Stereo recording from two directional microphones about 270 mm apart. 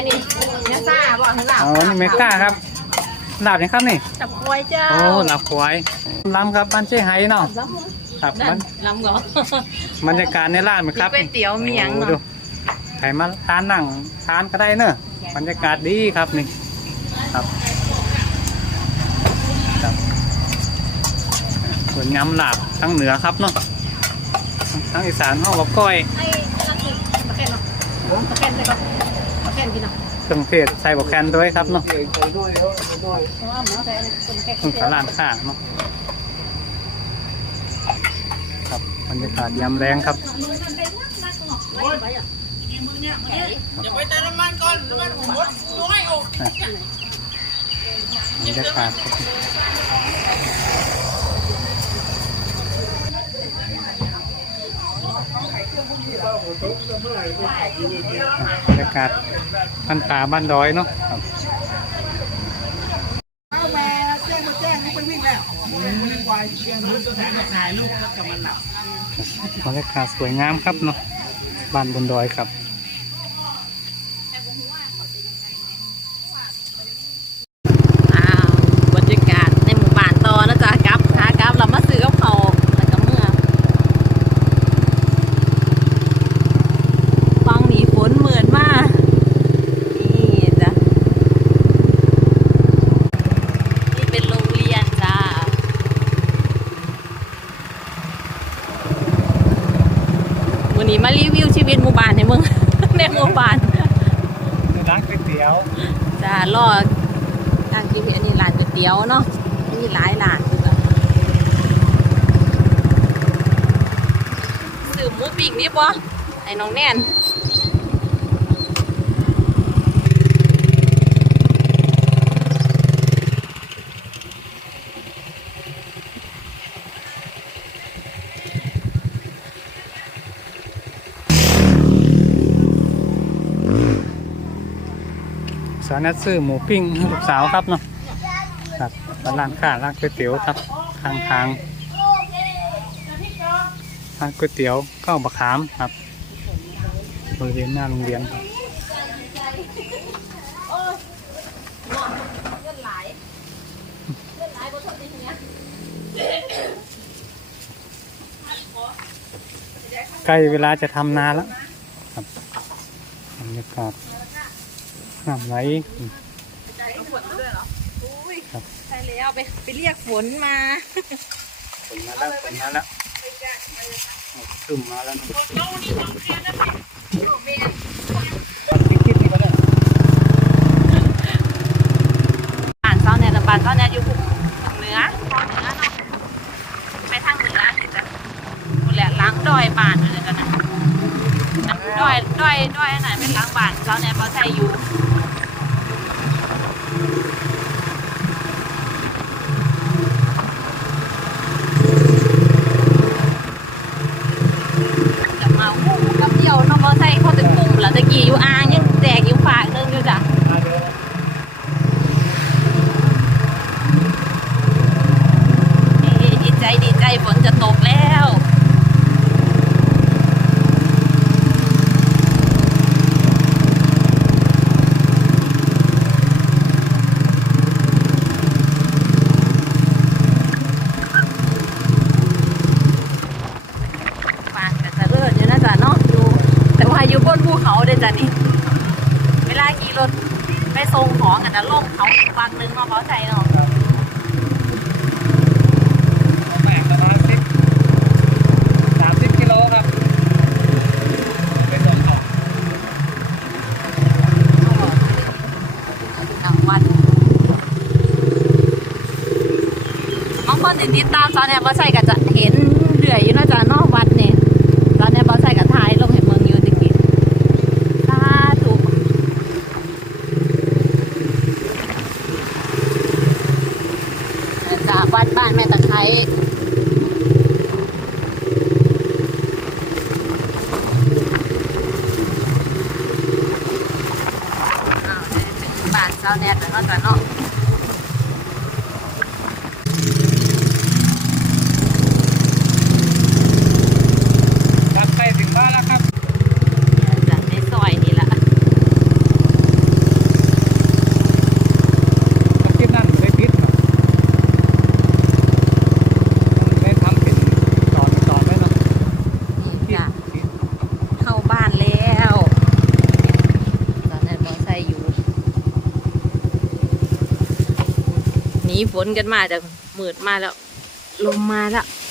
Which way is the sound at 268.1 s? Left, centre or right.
Centre.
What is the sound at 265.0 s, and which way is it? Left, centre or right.
Vehicle, centre.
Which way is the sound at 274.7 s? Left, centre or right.
Centre.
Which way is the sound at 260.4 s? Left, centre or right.
Centre.